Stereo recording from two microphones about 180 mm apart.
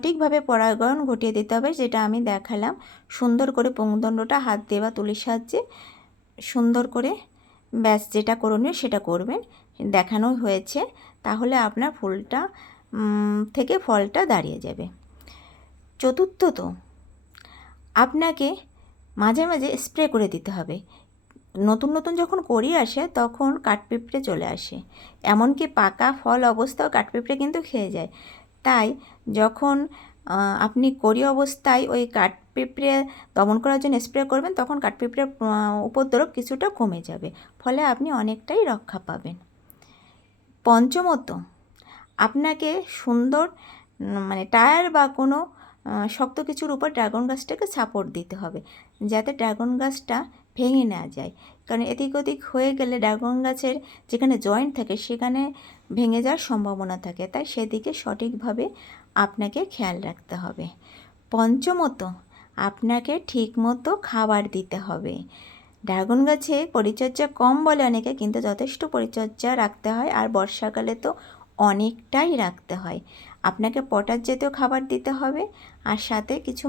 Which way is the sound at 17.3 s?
20° left (ahead or behind).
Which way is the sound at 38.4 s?
20° left (ahead or behind).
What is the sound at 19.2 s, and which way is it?
A woman's voice, 25° left (ahead or behind).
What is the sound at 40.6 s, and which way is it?
Speech, 20° left (ahead or behind).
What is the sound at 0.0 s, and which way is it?
Speech, 20° left (ahead or behind).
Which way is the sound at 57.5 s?
25° left (ahead or behind).